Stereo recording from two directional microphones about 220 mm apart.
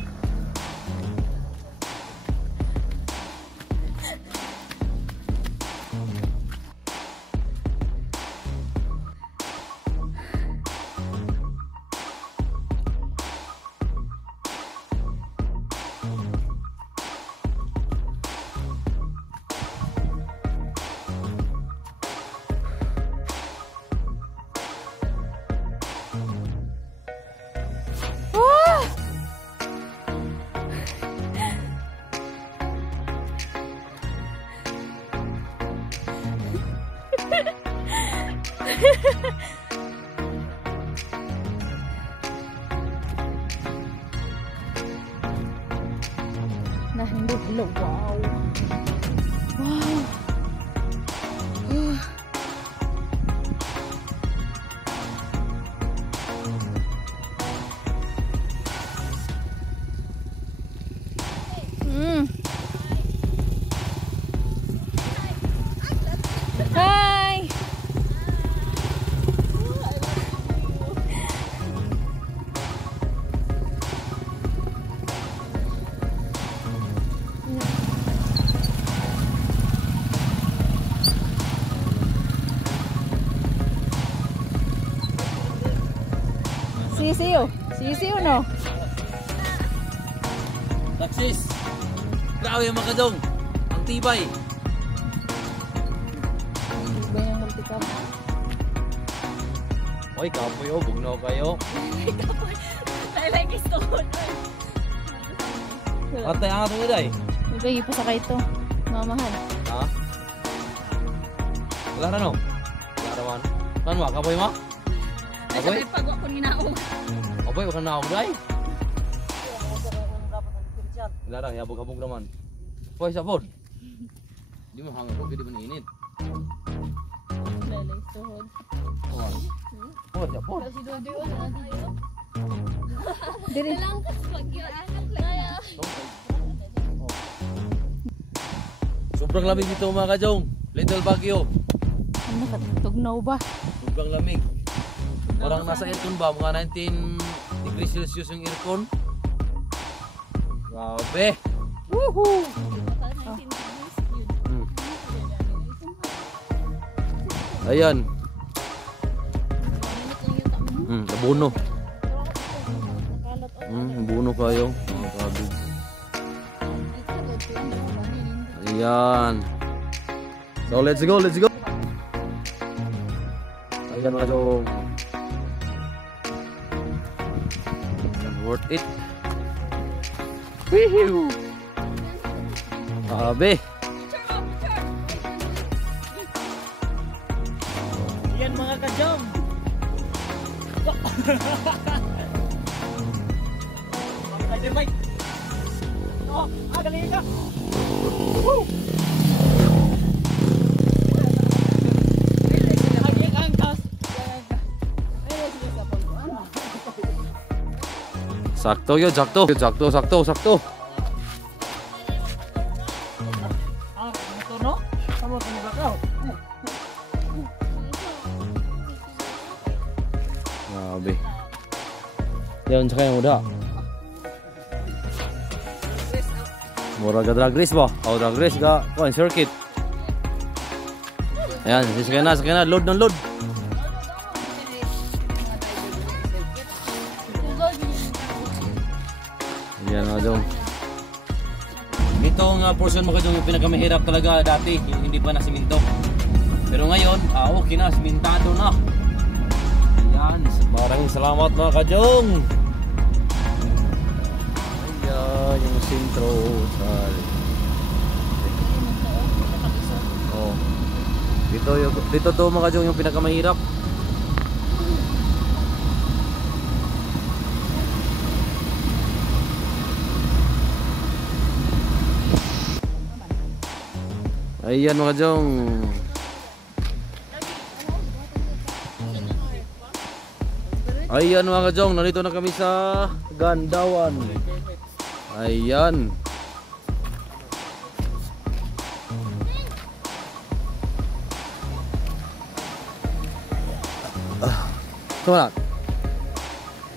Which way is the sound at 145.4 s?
25° left (ahead or behind).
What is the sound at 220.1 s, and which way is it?
Music, centre (ahead or behind).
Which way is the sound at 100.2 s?
Centre (ahead or behind).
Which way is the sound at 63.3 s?
Centre (ahead or behind).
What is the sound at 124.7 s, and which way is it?
Speech, 50° left (ahead or behind).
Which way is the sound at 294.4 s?
15° left (ahead or behind).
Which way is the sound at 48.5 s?
Centre (ahead or behind).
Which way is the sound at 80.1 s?
Centre (ahead or behind).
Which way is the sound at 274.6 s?
Centre (ahead or behind).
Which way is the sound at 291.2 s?
Centre (ahead or behind).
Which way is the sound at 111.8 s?
Centre (ahead or behind).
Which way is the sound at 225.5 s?
Centre (ahead or behind).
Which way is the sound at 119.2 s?
Centre (ahead or behind).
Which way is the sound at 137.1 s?
Centre (ahead or behind).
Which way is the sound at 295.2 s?
15° left (ahead or behind).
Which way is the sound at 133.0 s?
20° left (ahead or behind).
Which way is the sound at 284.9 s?
Centre (ahead or behind).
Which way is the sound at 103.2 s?
50° right (ahead or behind).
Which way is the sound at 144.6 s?
Centre (ahead or behind).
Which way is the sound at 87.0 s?
15° left (ahead or behind).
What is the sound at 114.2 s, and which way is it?
Music, centre (ahead or behind).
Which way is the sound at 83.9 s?
Centre (ahead or behind).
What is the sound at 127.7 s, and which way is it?
Music, 20° left (ahead or behind).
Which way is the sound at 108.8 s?
Centre (ahead or behind).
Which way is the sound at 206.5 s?
Centre (ahead or behind).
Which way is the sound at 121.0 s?
10° right (ahead or behind).